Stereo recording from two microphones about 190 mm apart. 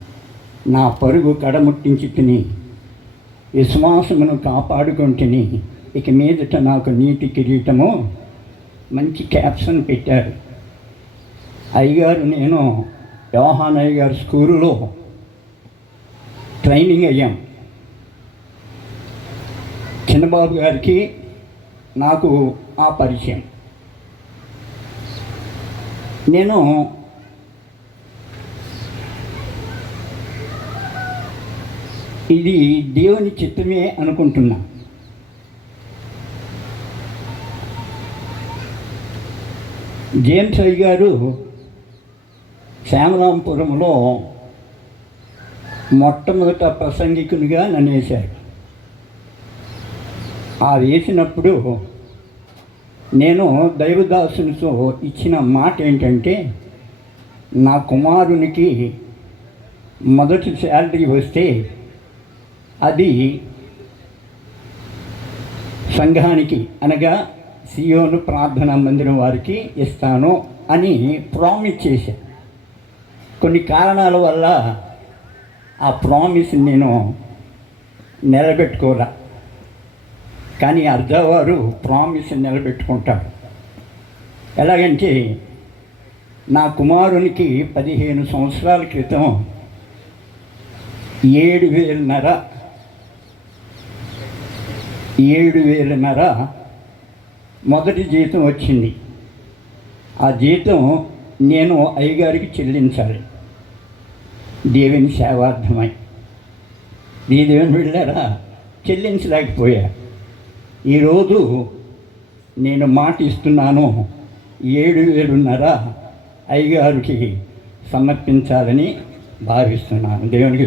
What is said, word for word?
నా పరుగు కడముట్టించి తిని విశ్వాసమును కాపాడుకుంటుని ఇక మీదట నాకు నీతి కిరీటము. మంచి క్యాప్షన్ పెట్టారు. అయ్యగారు నేను యోహాన్ అయ్యగారు స్కూల్లో ట్రైనింగ్ అయ్యాం. చిన్నబాబు గారికి నాకు ఆ పరిచయం. నేను ఇది దేవుని చిత్తమే అనుకుంటున్నా. జేమ్స్ అయ్య గారు శ్యామరాంపురంలో మొట్టమొదట ప్రసంగికునిగా నన్ను వేశారు. ఆ వేసినప్పుడు నేను దైవదాసునితో ఇచ్చిన మాట ఏంటంటే, నా కుమారునికి మొదటి శాలరీ వస్తే అది సంఘానికి అనగా సియోను ప్రార్థనా మందిరం వారికి ఇస్తాను అని ప్రామిస్ చేశాను. కొన్ని కారణాల వల్ల ఆ ప్రామిస్ నేను నిలబెట్టుకోరా. కానీ అర్ధవారు ప్రామిస్ నిలబెట్టుకుంటారు. ఎలాగంటే నా కుమారునికి పదిహేను సంవత్సరాల క్రితం ఏడు వేలన్నర ఏడు వేలన్నర మొదటి జీతం వచ్చింది. ఆ జీతం నేను అయ్యగారికి చెల్లించాలి దేవుని సేవార్థమై. ఈ దేవుని వెళ్ళారా చెల్లించలేకపోయా. ఈరోజు నేను మాట ఇస్తున్నాను, ఏడు వేలున్నర అయ్యగారికి సమర్పించాలని భావిస్తున్నాను. దేవునికి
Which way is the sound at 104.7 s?
35° right (ahead or behind).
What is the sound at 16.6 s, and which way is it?
Speech, 40° right (ahead or behind).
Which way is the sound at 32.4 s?
45° right (ahead or behind).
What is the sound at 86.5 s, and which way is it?
Speech, 50° right (ahead or behind).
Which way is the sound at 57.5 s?
40° right (ahead or behind).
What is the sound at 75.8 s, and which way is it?
Speech, 45° right (ahead or behind).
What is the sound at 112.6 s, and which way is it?
Speech, 40° right (ahead or behind).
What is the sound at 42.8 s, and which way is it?
Speech, 40° right (ahead or behind).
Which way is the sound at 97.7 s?
40° right (ahead or behind).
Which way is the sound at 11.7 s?
35° right (ahead or behind).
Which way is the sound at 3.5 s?
40° right (ahead or behind).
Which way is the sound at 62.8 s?
40° right (ahead or behind).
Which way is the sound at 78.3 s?
45° right (ahead or behind).